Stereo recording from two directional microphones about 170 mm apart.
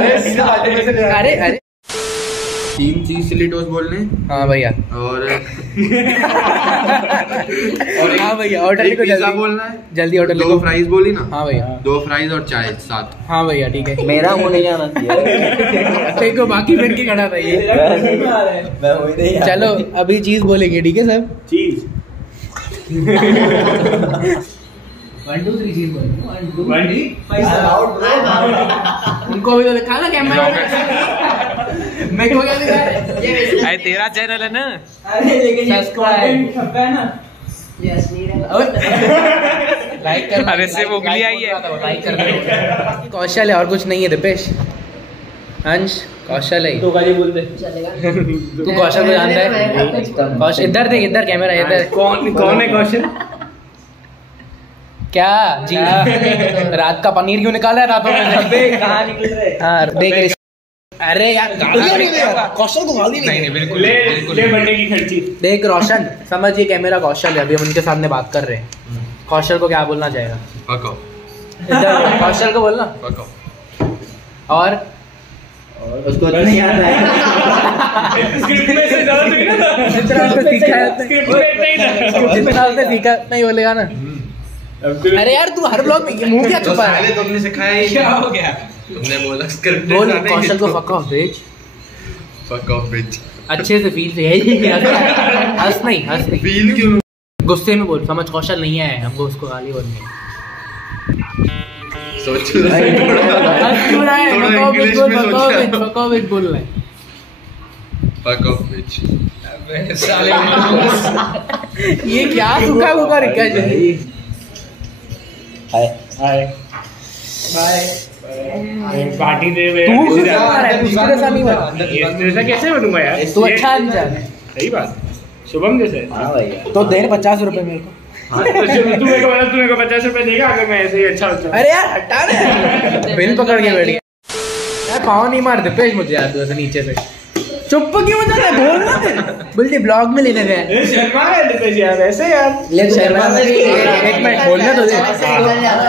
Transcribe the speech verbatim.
अरे अरे तीन चीज चिल्ली टोस्ट बोलने। हाँ भैया। और और हाँ भैया ऑर्डर लिखो जल्दी बोलना है, जल्दी ऑर्डर लिखो। दो फ्राइज बोली ना। हाँ भैया दो फ्राइज और चाय साथ। हाँ भैया ठीक है। मेरा मुंह नहीं आना चाहिए। देखो बाकी फिर की खड़ा था ये। चलो अभी चीज बोलेंगे ठीक है सर। चीज वन टू थ्री चीज बोलेंगे। वन टू थ्री उनको भी तो दिखा ना कैमरा में। मैं को क्या दिखा रहा है? तेरा चैनल है ना। अरे लेकिन सब्सक्राइब छपा है ना। यस लाइक कर। अरे से उंगली आई है लाइक कर। कौशल है और कुछ नहीं है। दीपेश अंश कौशल है। तू गाली बोल दे चलेगा। तू कौशल को जानता है? कौशल इधर देख, इधर कैमरा है इधर। कौन कौन है कौशल? क्या जी रात का पनीर क्यों निकाला है रातों में? कहाँ निकल रहे? हाँ देख। अरे यार कौशल को गाली नहीं। नहीं बिल्कुल बिल्कुल की खर्ची। देख रोशन समझिए कैमरा कौशल है। अभी हम उनके सामने बात कर रहे हैं। कौशल को क्या बोलना चाहेगा? इधर कौशल को बोलना। और उसको नहीं याद है नहीं बोलेगा ना। अरे यार तू हर ब्लॉग में मुंह क्या छुपा है? तुमने सिखाया क्या हो गया? तुमने बोला स्क्रिप्ट बोल। कौशल को फक ऑफ बिच। फक ऑफ बिच अच्छे से फील से हंस नहीं हंस नहीं फील क्यों? गुस्से में बोल। समझ कौशल नहीं है हमको उसको गाली बोलनी है। सोच हंस क्यों रहा है? फक ऑफ बिच बोल। फक ऑफ बिच फक ऑफ बिच बोल रहा है। फक ऑफ बिच। अबे साले ये क्या सूखा सूखा रिका है? हाय हाय बाय पार्टी दे वे। तू क्या कर रहा है? तू ऐसा नहीं बन। ऐसा कैसे बनूंगा यार? तू अच्छा इंसान है। सही बात। शुभम जैसे। हां भैया तो दे पचास रुपए मेरे को। हां तो तू मेरे को तू मेरे को पचास रुपए देगा अगर मैं ऐसे ही अच्छा अच्छा। अरे यार हटा दे। बिल पकड़ के बैठ गया यार। पाँव नहीं मार दीपेश मुझे यार तू ऐसे नीचे से। चुप क्यों हो जाता है? बोलना है। बोलते ब्लॉग में लेने गए। शर्मा है दीपेश यार ऐसे यार। ले शर्मा एक मिनट बोलना तो दे।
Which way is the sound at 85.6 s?
25° left (ahead or behind).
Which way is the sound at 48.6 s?
5° right (ahead or behind).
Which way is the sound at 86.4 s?
15° left (ahead or behind).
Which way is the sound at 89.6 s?
10° left (ahead or behind).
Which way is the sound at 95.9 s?
Centre (ahead or behind).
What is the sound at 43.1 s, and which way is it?
Speech, 5° left (ahead or behind).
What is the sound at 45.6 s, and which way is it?
A man's voice, centre (ahead or behind).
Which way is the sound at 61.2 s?
25° left (ahead or behind).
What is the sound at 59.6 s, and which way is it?
Speech, 25° left (ahead or behind).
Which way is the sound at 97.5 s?
5° left (ahead or behind).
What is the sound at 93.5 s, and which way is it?
A man's voice, 5° left (ahead or behind).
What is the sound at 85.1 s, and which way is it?
Speech, 45° left (ahead or behind).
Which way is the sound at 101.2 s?
Centre (ahead or behind).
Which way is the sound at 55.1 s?
5° right (ahead or behind).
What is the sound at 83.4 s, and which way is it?
A man's voice, 20° left (ahead or behind).